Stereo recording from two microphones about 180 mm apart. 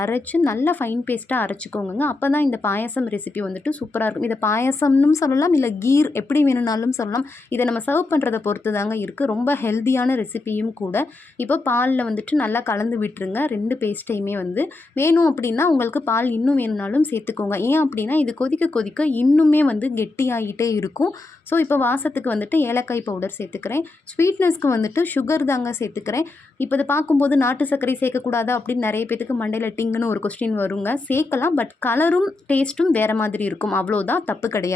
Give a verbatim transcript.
அரைச்சி நல்லா ஃபைன் பேஸ்ட்டாக அரைச்சிக்கோங்க. அப்போ தான் இந்த பாயசம் ரெசிபி வந்துட்டு சூப்பராக இருக்கும். இதை பாயசம்னு சொல்லலாம், இல்லை கீர் எப்படி வேணும்னாலும் சொல்லலாம். இதை நம்ம சர்வ் பண்ணுறதை பொறுத்து தாங்க இருக்குது. ரொம்ப ஹெல்த்தியான ரெசிபியும் கூட. இப்போ பாலில் வந்துட்டு நல்லா கலந்து விட்டுருங்க ரெண்டு பேஸ்ட்டையுமே. வந்து வேணும் அப்படின்னா உங்களுக்கு பால் இன்னும் வேணும்னாலும் சேர்த்துக்கோங்க. ஏன் அப்படின்னா இது கொதிக்க கொதிக்க இன்னுமே வந்து கெட்டியாகிட்டே இருக்கும். ஸோ இப்போ வாசத்துக்கு வந்துட்டு ஏலக்காய் பவுடர் சேர்த்துக்கிறேன். ஸ்வீட்னஸ்க்கு வந்துட்டு சுகர் தாங்க சேர்த்துக்கிறேன். இப்போ இதை பார்க்கும்போது நாட்டு சர்க்கரை சேர்க்கக்கூடாது அப்படின்னு நிறைய பேத்துக்கு மண்டையில் டிங்குன்னு ஒரு கொஸ்டின் வருங்க. சேர்க்கலாம், பட் கலரும் டேஸ்ட்டும் வேறு மாதிரி இருக்கும். அவ்வளோதான், தப்பு கிடையாது.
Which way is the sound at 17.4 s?
15° left (ahead or behind).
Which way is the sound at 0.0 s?
15° left (ahead or behind).